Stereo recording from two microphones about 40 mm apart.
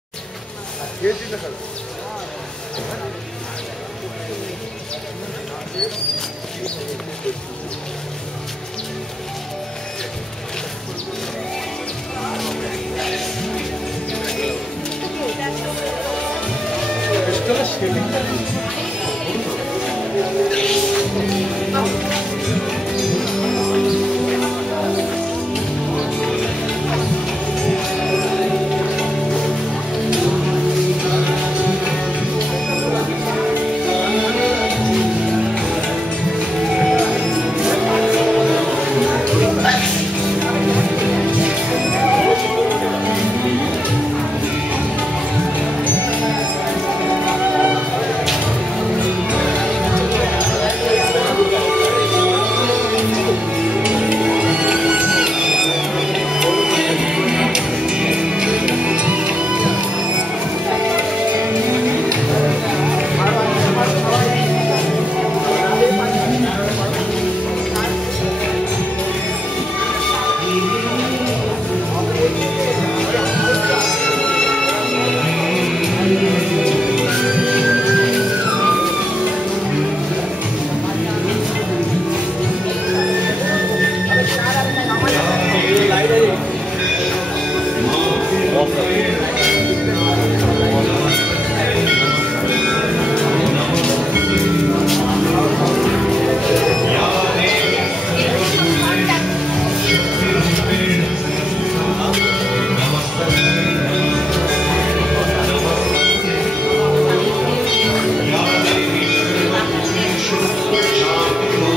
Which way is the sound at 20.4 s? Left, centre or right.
Centre.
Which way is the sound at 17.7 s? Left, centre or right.
Centre.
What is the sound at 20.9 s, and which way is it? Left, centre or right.
Music, centre.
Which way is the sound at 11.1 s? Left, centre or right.
Centre.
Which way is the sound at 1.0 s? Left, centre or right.
Left.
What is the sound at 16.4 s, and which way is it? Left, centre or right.
Music, centre.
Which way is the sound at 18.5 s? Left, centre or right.
Centre.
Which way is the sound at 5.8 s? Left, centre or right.
Centre.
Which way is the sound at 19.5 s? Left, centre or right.
Centre.